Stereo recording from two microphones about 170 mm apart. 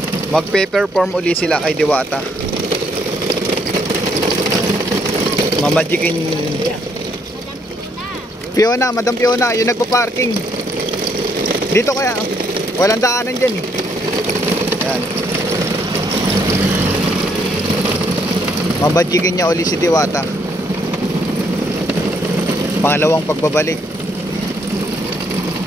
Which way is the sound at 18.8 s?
20° left (ahead or behind).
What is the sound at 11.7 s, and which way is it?
Speech, 20° left (ahead or behind).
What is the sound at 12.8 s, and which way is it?
Speech, 20° left (ahead or behind).